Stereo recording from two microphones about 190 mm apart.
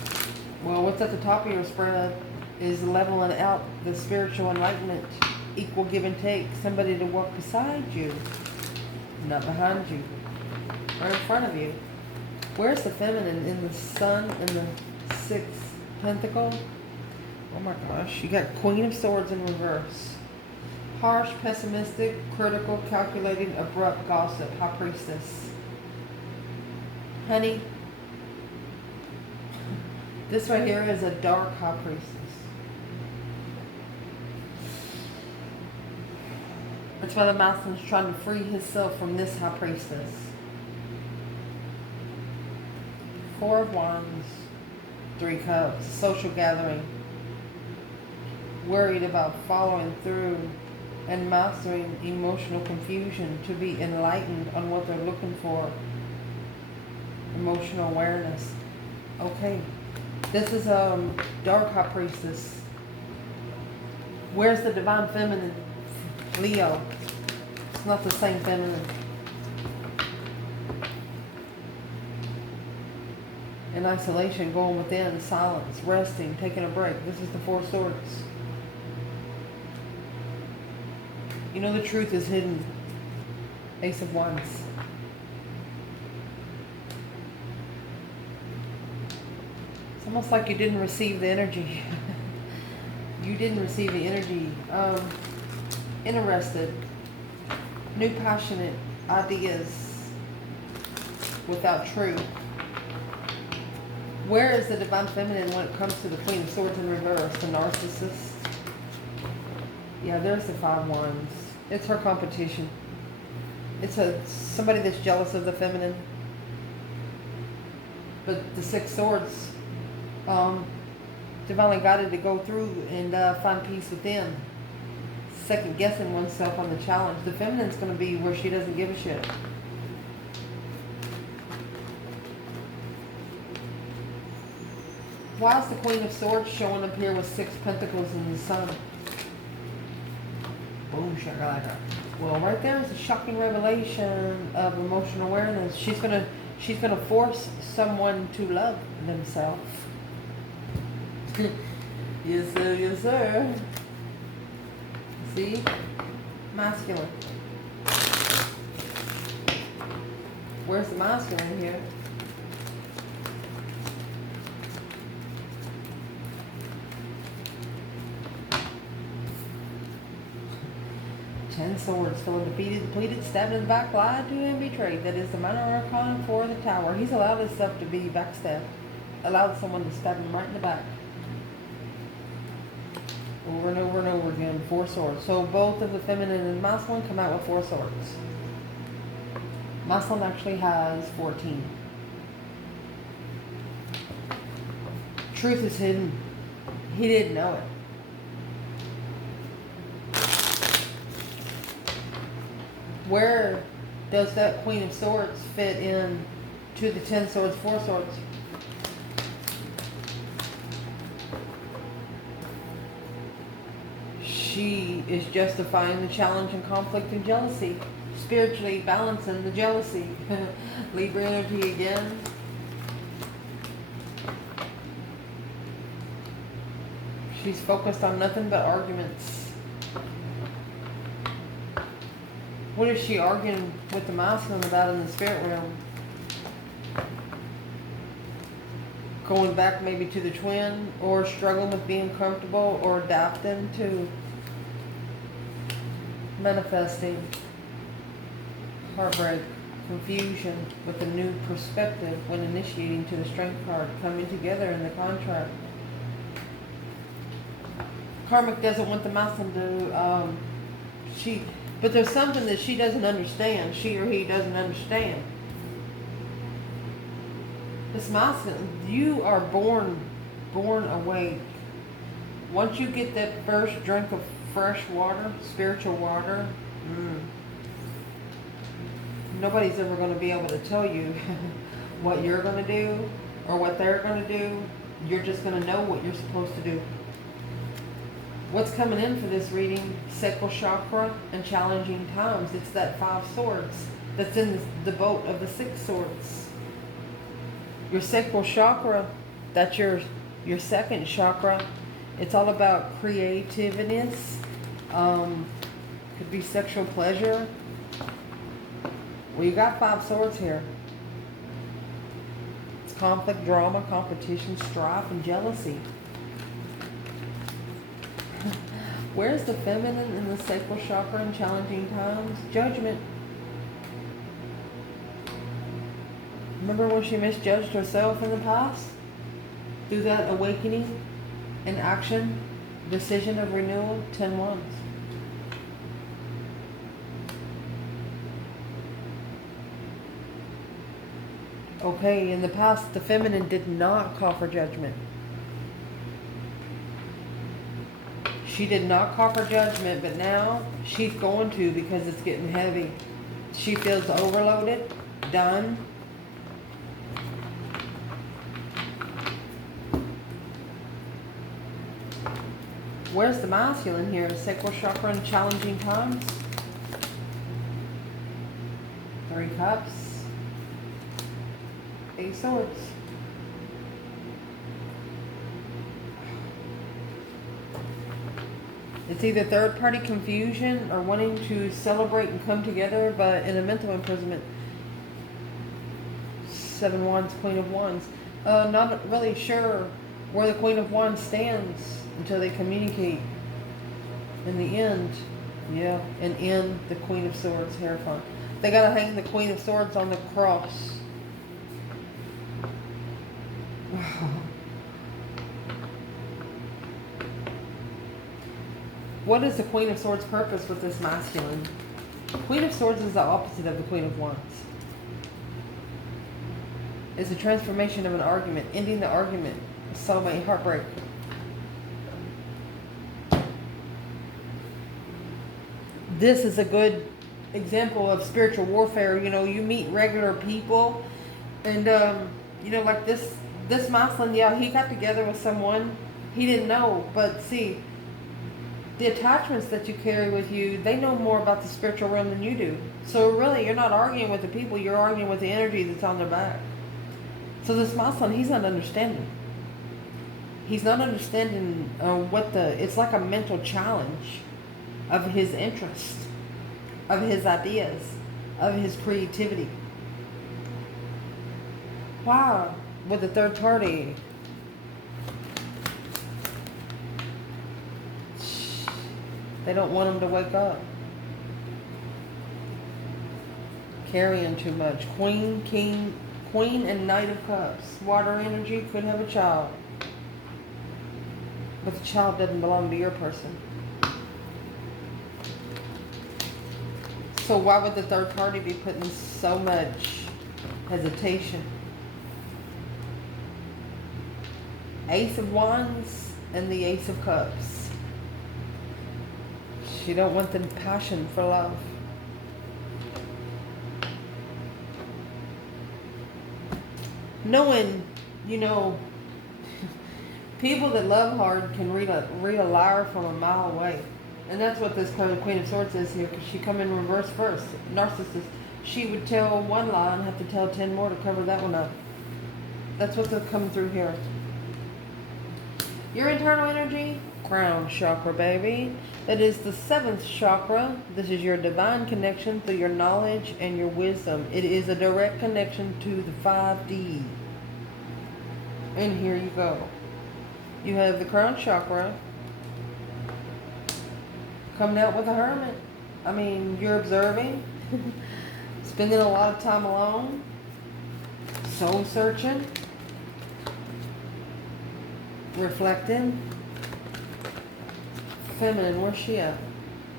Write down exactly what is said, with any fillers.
Well, what's at the top of your spread is leveling out the spiritual enlightenment, equal give and take, somebody to walk beside you, not behind you, or in front of you. Where's the feminine in the sun and the sixth pentacle? Oh my gosh, you got Queen of Swords in reverse. Harsh, pessimistic, critical, calculating, abrupt, gossip, High Priestess. Honey, this right here is a dark High Priestess. That's why the masculine is trying to free himself from this High Priestess. Four of Wands, Three Cups, social gathering. Worried about following through and mastering emotional confusion to be enlightened on what they're looking for. Emotional awareness. Okay. This is a um, dark High Priestess. Where's the divine feminine? Leo. It's not the same feminine. In isolation, going within, silence, resting, taking a break. This is the Four of Swords. You know the truth is hidden. Ace of Wands. It's almost like you didn't receive the energy. You didn't receive the energy. Um, interested. New passionate ideas without truth. Where is the divine feminine when it comes to the Queen of Swords in reverse? The narcissist. Yeah, there's the Five Wands. It's her competition. It's a somebody that's jealous of the feminine. But the Six Swords, um, divinely guided to go through and uh, find peace within. Second guessing oneself on the challenge. The feminine's going to be where she doesn't give a shit. Why is the Queen of Swords showing up here with six pentacles in the sun? Boom, shakalaka. Well, right there is a shocking revelation of emotional awareness. She's gonna, she's gonna force someone to love themselves. Yes, sir. Yes, sir. See, masculine. Where's the masculine here? Ten Swords, feeling defeated, depleted, stabbed in the back, lied to and betrayed. That is the minor arcana for the Tower. He's allowed himself to be backstabbed. Allowed someone to stab him right in the back. Over and over and over again. Four Swords. So both of the feminine and masculine come out with Four Swords. Masculine actually has fourteen. Truth is hidden. He didn't know it. Where does that Queen of Swords fit in to the Ten Swords, Four Swords? She is justifying the challenge and conflict and jealousy. Spiritually balancing the jealousy. Libra energy again. She's focused on nothing but arguments. What is she arguing with the masculine about in the spirit realm? Going back maybe to the twin, or struggling with being comfortable, or adapting to manifesting heartbreak, confusion with a new perspective when initiating to the Strength card, coming together in the contract. Karmic doesn't want the masculine to um, she. But there's something that she doesn't understand. She or he doesn't understand. This masculine, you are born, born awake. Once you get that first drink of fresh water, spiritual water, mm, nobody's ever going to be able to tell you what you're going to do or what they're going to do. You're just going to know what you're supposed to do. What's coming in for this reading? Sacral chakra and challenging times. It's that Five Swords that's in the boat of the Six Swords. your sacral chakra, that's your your second chakra. It's all about creativeness. Um, could be sexual pleasure. Well, you got five swords here. It's conflict, drama, competition, strife, and jealousy. Where's the feminine in the sacral chakra in challenging times? Judgment. Remember when she misjudged herself in the past? Through that awakening and action, decision of renewal, ten wands. Okay, in the past, the feminine did not call for judgment. She did not call for judgment, but now she's going to, because it's getting heavy. She feels overloaded, done. Where's the masculine here? Sacral chakra in challenging times. Three cups. Eight swords. It's either third party confusion or wanting to celebrate and come together, but in a mental imprisonment. Seven wands, Queen of Wands. Uh, not really sure where the Queen of Wands stands until they communicate. In the end, yeah, and in the Queen of Swords, Hierophant. They gotta hang the Queen of Swords on the cross. What is the Queen of Swords' purpose with this masculine? Queen of Swords is the opposite of the Queen of Wands. It's a transformation of an argument, ending the argument, soulmate, heartbreak. This is a good example of spiritual warfare. You know, you meet regular people, and um, you know, like this this masculine, yeah, he got together with someone he didn't know, but see, the attachments that you carry with you, they know more about the spiritual realm than you do. So really, you're not arguing with the people, you're arguing with the energy that's on their back. So this masculine, he's not understanding. He's not understanding uh, what the, it's like a mental challenge of his interest, of his ideas, of his creativity. Wow, with the third party. They don't want him to wake up. Carrying too much. Queen, King, Queen and Knight of Cups. Water energy, could have a child. But the child doesn't belong to your person. So why would the third party be putting so much hesitation? Ace of Wands and the Ace of Cups. She don't want the passion for love. Knowing, you know, people that love hard can read a read a liar from a mile away. And that's what this kind of Queen of Swords is here, because she come in reverse first. Narcissist. She would tell one lie and have to tell ten more to cover that one up. That's what's coming through here. Your internal energy, crown chakra, baby. That is the seventh chakra. This is your divine connection through your knowledge and your wisdom. It is a direct connection to the five D. And here you go. You have the crown chakra coming out with a hermit. I mean, you're observing, spending a lot of time alone, soul searching, reflecting. Feminine, where's she at?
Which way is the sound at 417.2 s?
50° left (ahead or behind).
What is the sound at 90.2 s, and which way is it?
Speech, 50° left (ahead or behind).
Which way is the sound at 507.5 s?
45° left (ahead or behind).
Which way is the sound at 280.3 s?
45° left (ahead or behind).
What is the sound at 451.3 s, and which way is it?
A woman's voice, 45° left (ahead or behind).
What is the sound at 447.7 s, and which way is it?
A woman's voice, 45° left (ahead or behind).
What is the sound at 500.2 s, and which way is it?
Speech, 50° left (ahead or behind).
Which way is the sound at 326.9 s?
45° left (ahead or behind).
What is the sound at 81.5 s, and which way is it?
Speech, 40° left (ahead or behind).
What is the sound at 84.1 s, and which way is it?
Speech, 50° left (ahead or behind).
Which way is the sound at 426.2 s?
50° left (ahead or behind).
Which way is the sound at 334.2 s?
45° left (ahead or behind).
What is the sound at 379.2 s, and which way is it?
Speech, 50° left (ahead or behind).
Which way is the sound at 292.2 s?
45° left (ahead or behind).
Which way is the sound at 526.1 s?
45° left (ahead or behind).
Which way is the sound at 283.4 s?
45° left (ahead or behind).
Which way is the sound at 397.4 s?
50° left (ahead or behind).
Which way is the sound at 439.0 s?
45° left (ahead or behind).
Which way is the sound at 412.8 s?
60° left (ahead or behind).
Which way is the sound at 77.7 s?
50° left (ahead or behind).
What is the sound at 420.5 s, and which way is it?
Speech, 60° left (ahead or behind).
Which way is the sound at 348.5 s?
45° left (ahead or behind).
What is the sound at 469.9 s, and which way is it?
Speech, 50° left (ahead or behind).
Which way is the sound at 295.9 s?
45° left (ahead or behind).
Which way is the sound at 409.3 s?
50° left (ahead or behind).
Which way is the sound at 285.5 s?
40° left (ahead or behind).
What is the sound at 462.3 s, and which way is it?
A woman's voice, 45° left (ahead or behind).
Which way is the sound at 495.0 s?
50° left (ahead or behind).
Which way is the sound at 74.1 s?
50° left (ahead or behind).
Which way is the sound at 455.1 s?
45° left (ahead or behind).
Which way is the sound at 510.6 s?
45° left (ahead or behind).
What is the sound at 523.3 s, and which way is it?
A woman's voice, 50° left (ahead or behind).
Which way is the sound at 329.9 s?
40° left (ahead or behind).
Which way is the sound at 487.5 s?
45° left (ahead or behind).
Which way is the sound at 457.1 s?
45° left (ahead or behind).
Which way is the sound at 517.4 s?
35° left (ahead or behind).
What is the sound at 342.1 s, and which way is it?
A woman's voice, 45° left (ahead or behind).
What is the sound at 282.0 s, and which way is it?
A woman's voice, 45° left (ahead or behind).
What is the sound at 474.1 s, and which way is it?
Speech, 50° left (ahead or behind).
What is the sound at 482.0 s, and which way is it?
Speech, 50° left (ahead or behind).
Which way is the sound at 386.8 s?
50° left (ahead or behind).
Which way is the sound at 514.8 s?
40° left (ahead or behind).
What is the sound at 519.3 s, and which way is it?
A woman's voice, 40° left (ahead or behind).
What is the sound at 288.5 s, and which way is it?
A woman's voice, 50° left (ahead or behind).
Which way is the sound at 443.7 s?
50° left (ahead or behind).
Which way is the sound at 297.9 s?
45° left (ahead or behind).